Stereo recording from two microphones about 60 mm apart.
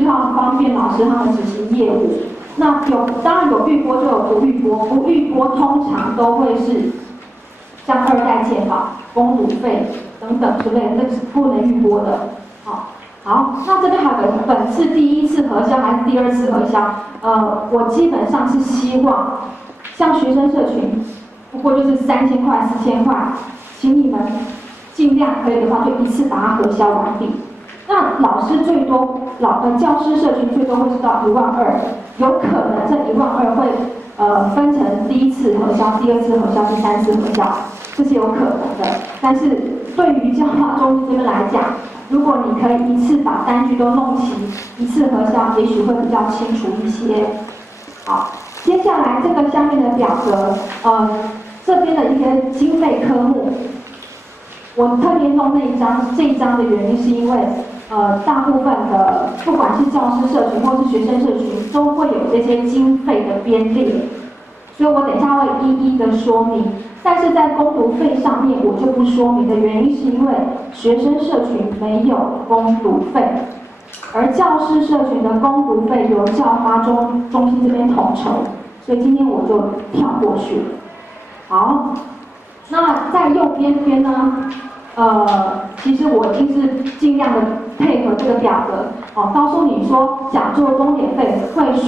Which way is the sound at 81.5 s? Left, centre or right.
Right.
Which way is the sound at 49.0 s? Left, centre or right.
Centre.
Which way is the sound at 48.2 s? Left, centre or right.
Left.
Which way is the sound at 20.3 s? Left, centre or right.
Centre.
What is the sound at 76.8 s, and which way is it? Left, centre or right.
A woman's voice, centre.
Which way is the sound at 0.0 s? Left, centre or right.
Centre.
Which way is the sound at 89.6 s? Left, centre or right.
Centre.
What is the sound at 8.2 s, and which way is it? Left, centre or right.
A woman's voice, centre.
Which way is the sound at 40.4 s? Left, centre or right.
Centre.